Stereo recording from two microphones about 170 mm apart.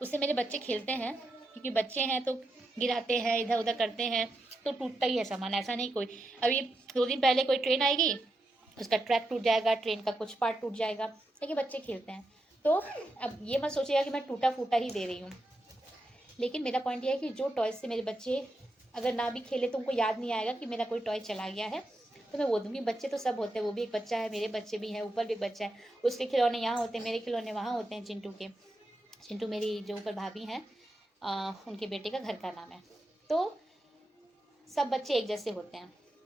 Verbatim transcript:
उससे मेरे बच्चे खेलते हैं, क्योंकि बच्चे हैं तो गिराते हैं, इधर उधर करते हैं, तो टूटता ही है सामान, ऐसा नहीं कोई। अभी दो दिन पहले कोई ट्रेन आएगी, उसका ट्रैक टूट जाएगा, ट्रेन का कुछ पार्ट टूट जाएगा, लेकिन बच्चे खेलते हैं। तो अब ये मत सोचिएगा कि मैं टूटा फूटा ही दे रही हूँ, लेकिन मेरा पॉइंट ये है कि जो टॉयज़ से मेरे बच्चे अगर ना भी खेले तो उनको याद नहीं आएगा कि मेरा कोई टॉय चला गया है, तो मैं वो दूँगी। बच्चे तो सब होते हैं, वो भी एक बच्चा है, मेरे बच्चे भी हैं, ऊपर भी एक बच्चा है, उसके खिलौने यहाँ होते हैं, मेरे खिलौने वहाँ होते हैं। चिंटू के चिंटू मेरी जो ऊपर भाभी हैं उनके बेटे का घर का नाम है। तो सब बच्चे एक जैसे होते हैं।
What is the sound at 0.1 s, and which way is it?
A woman's voice, 10° left (ahead or behind).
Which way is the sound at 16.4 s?
5° left (ahead or behind).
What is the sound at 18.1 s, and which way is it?
A woman's voice, 5° left (ahead or behind).